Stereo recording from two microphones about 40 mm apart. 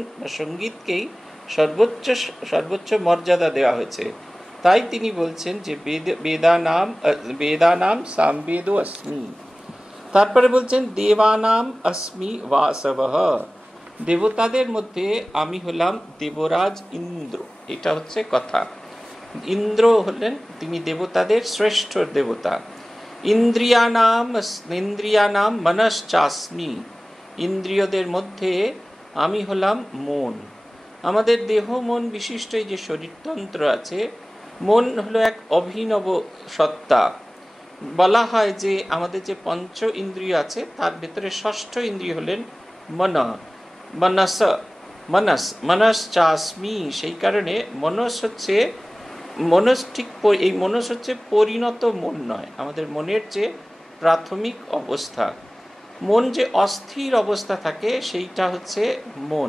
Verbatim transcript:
বা সঙ্গীতকেই সর্বোচ্চ সর্বোচ্চ মর্যাদা দেওয়া হয়েছে। তাই তিনি বলছেন যে বেদ বেদানাম বেদানাম সামবেদো अस्मि। তারপরে বলছেন দেবানাম अस्मि वासवः, দেবতাদের মধ্যে আমি হলাম দেবরাজ ইন্দ্র। এটা হচ্ছে কথা। ইন্দ্র হলেন তিনি দেবতাদের শ্রেষ্ঠ দেবতা। ইন্দ্রিয়ানাম ইন্দ্রিয়ানাম মনশ্চাস্মি, ইন্দ্রিয়দের মধ্যে আমি হলাম মন। আমাদের দেহ মন বিশিষ্ট যে শরীরতন্ত্র আছে, মন হলো এক অভিনব সত্তা। বলা হয় যে আমাদের যে পঞ্চ ইন্দ্রিয় আছে তার ভেতরে ষষ্ঠ ইন্দ্রিয় হলেন মন, মনস মনস মনশ্চাস্মি। সেই কারণে মনস হচ্ছে মনস ঠিক এই মনস হচ্ছে পরিণত মন নয়, আমাদের মনের যে প্রাথমিক অবস্থা। মন যে অস্থির অবস্থা থাকে সেইটা হচ্ছে মন।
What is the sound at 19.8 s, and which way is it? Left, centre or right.
Speech, centre.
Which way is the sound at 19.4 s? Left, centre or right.
Centre.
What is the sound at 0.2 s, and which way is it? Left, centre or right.
Speech, centre.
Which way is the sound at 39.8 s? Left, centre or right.
Centre.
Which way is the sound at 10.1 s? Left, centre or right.
Right.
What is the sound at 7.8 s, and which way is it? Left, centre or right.
Speech, right.